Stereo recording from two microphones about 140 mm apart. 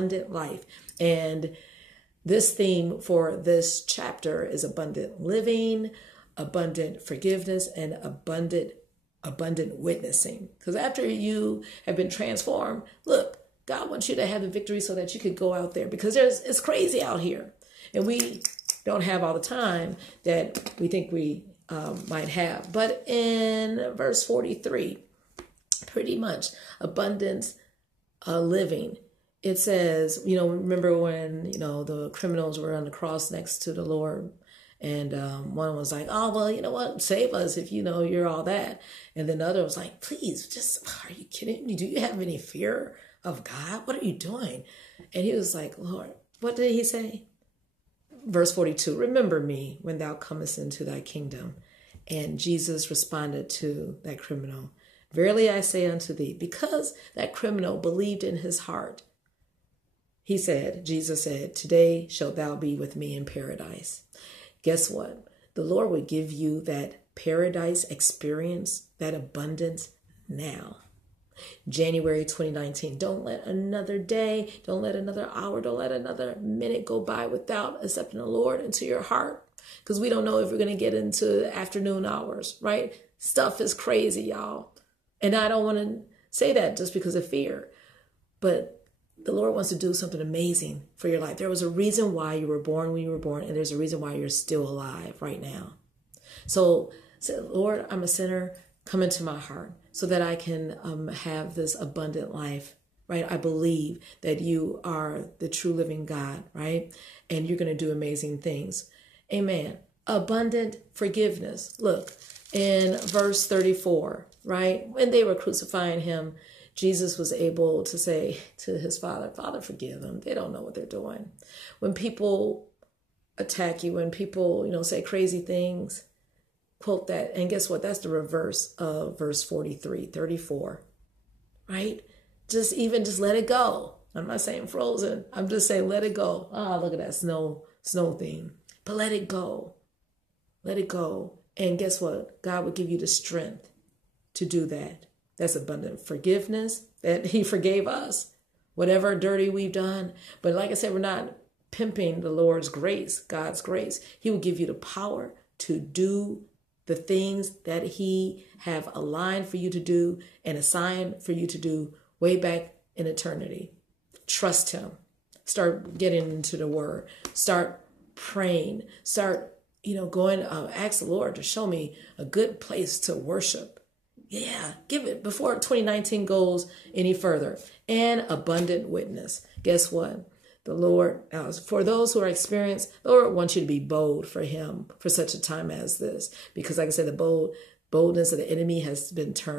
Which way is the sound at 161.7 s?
20° right (ahead or behind).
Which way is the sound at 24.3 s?
20° right (ahead or behind).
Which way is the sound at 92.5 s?
15° right (ahead or behind).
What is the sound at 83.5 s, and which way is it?
Speech, centre (ahead or behind).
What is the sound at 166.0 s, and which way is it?
Speech, 5° right (ahead or behind).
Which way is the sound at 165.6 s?
20° right (ahead or behind).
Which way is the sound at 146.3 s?
10° right (ahead or behind).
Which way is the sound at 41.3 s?
60° right (ahead or behind).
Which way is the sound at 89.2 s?
Centre (ahead or behind).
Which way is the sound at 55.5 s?
5° right (ahead or behind).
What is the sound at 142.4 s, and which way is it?
Speech, centre (ahead or behind).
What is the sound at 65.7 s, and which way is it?
Speech, centre (ahead or behind).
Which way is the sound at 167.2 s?
25° right (ahead or behind).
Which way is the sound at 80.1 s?
10° right (ahead or behind).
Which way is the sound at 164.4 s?
20° right (ahead or behind).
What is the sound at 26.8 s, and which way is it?
Speech, 15° right (ahead or behind).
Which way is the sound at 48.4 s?
5° right (ahead or behind).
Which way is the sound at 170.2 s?
5° right (ahead or behind).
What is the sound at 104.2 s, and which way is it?
Speech, 5° right (ahead or behind).